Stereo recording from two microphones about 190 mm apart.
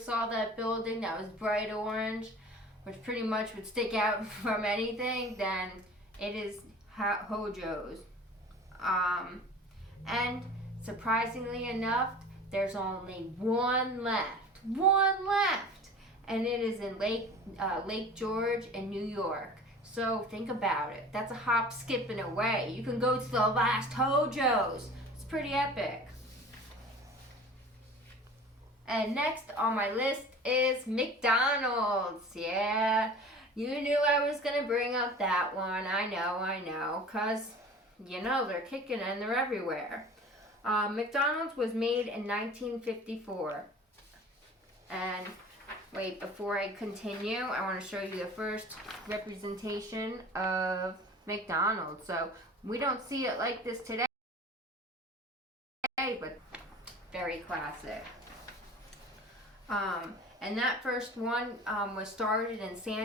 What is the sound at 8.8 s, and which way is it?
Speech, centre (ahead or behind).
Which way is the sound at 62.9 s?
5° right (ahead or behind).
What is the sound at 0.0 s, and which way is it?
A woman's voice, 5° right (ahead or behind).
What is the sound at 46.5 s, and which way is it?
Speech, 5° right (ahead or behind).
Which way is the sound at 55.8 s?
15° right (ahead or behind).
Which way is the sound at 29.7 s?
10° right (ahead or behind).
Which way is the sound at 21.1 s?
5° right (ahead or behind).